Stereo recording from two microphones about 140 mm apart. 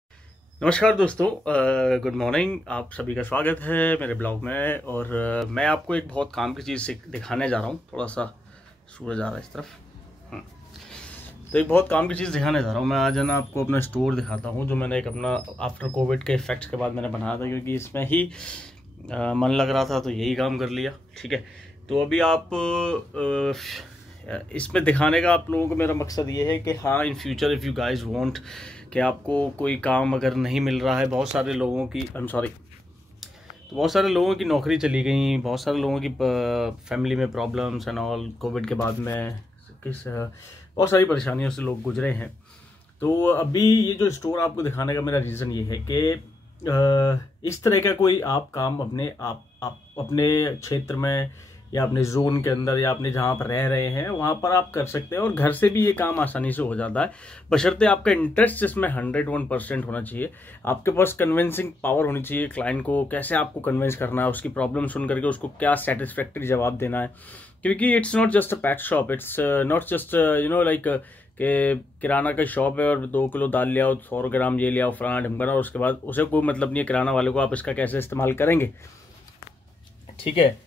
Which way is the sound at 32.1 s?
10° left (ahead or behind).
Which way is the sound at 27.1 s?
Centre (ahead or behind).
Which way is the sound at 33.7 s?
Centre (ahead or behind).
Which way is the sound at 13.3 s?
15° left (ahead or behind).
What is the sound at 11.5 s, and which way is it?
Speech, 15° left (ahead or behind).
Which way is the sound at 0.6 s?
5° left (ahead or behind).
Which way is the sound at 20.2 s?
Centre (ahead or behind).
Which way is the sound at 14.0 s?
5° left (ahead or behind).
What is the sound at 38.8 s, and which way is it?
Speech, 15° left (ahead or behind).